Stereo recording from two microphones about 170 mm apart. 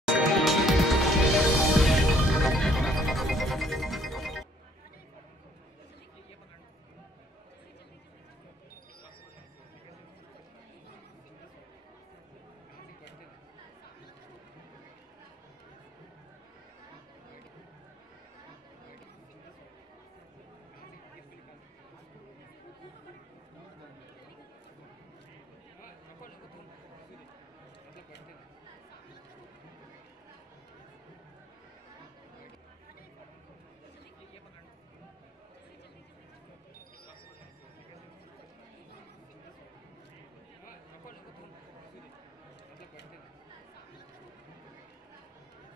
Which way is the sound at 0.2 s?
Centre (ahead or behind).